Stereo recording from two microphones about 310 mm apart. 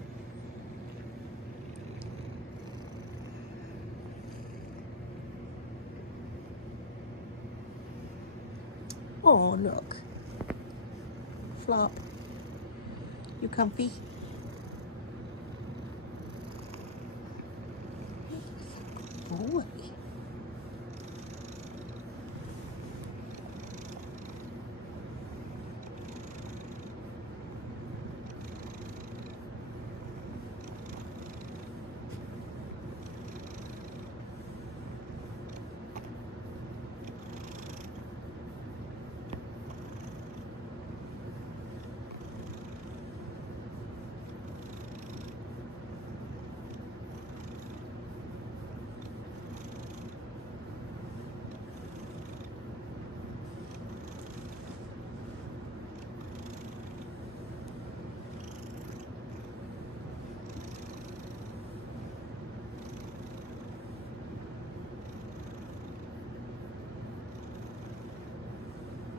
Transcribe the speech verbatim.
Oh, look. Flop. You comfy? Boy.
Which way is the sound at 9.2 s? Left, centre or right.
Left.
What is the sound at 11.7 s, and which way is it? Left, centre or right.
Speech, left.